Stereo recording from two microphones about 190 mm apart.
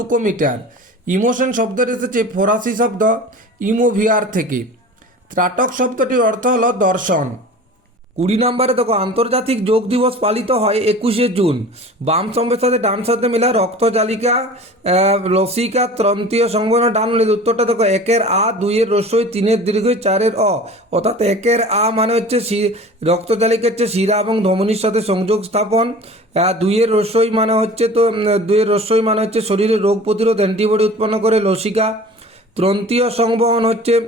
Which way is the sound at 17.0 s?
35° right (ahead or behind).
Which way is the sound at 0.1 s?
45° right (ahead or behind).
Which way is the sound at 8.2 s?
35° right (ahead or behind).